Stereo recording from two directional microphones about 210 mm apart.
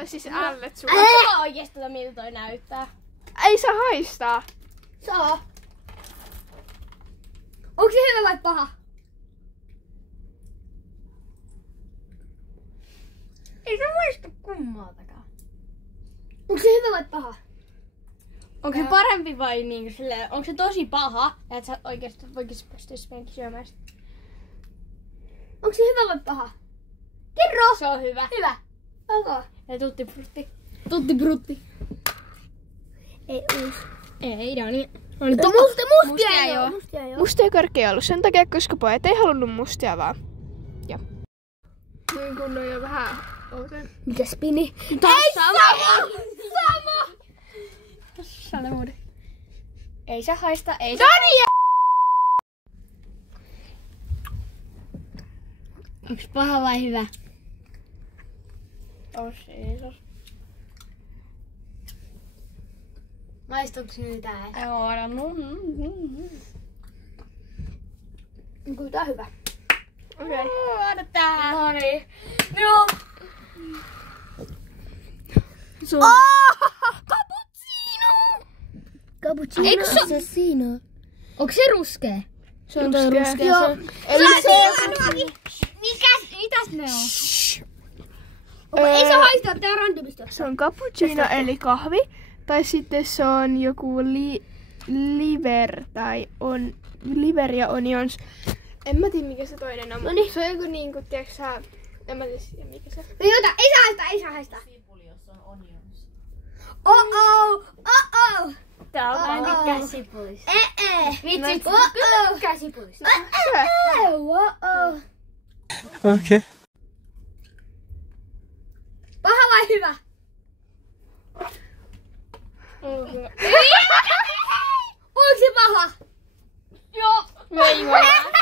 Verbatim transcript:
Siis alle sulla. Älä oikeastaan miltä toi näyttää. Ei saa haistaa. Saa. Onko se hyvä vai paha? Ei se maistu kummaltakaan. Onko se hyvä vai paha? Onko se parempi vai niinku silleen, onko se tosi paha? Ja et sä oikeesti voikis pystyis meidänkin syömään sitä. Onko se hyvä vai paha? Kerro! Se on hyvä. Hyvä. Okay. Ja tutti brutti. Tutti brutti. Ei uus. Ei, Dani. Oli to- mustia, mustia, mustia joo. Mustia joo. Mustia korkea ollut sen takia, koska pojat ei halunnut mustia vaan. Joo. Niin kun on jo vähän outoja. Mikä spini? Taas ei sama! Sama! Sano muuten. Ei saa haista, ei saa. Dani! Onks paha vai hyvä? Oh Jeesus. Maistuuko nyt tää? Joo, no. Kyllä tää on hyvä. Okei. Okay. Anna tää. Noniin. Joo. Sun. Oh! Cappuccino! Cappuccino. Eikö se assassino? Onko se ruskea? Se on ruskea. ruskea. Joo. Se on... Eli se on... Mikäs? Mitäs ne on? Öö, ei se haistaa, tää on randomista. Se on cappuccino eli kahvi. Tai sitten se on joku li, liver tai on liver ja onions. En mä tiedä mikä se toinen on. Noniin. Se on joku niinku, tiiäks sä... En mä tiedä mikä se on. No jota, ei saa haistaa, ei saa haistaa. Sipuli, jos on onions. Oh oh, oh oh. Tää on mä tykkää sipulista. Eh eh. Vitsi, mä tykkää sipulista. Eh eh, oh oh. Okei. Okay. Paha vai hyvä? Okay. Onko se paha? Joo.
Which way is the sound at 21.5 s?
25° left (ahead or behind).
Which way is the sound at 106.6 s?
50° right (ahead or behind).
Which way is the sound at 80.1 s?
50° left (ahead or behind).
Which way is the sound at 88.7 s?
30° right (ahead or behind).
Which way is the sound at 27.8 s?
25° left (ahead or behind).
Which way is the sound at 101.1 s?
10° left (ahead or behind).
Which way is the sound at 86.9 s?
45° left (ahead or behind).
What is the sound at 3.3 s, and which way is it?
Speech, 5° left (ahead or behind).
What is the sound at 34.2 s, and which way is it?
A woman's voice, 20° left (ahead or behind).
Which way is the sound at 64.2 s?
45° left (ahead or behind).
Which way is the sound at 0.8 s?
15° left (ahead or behind).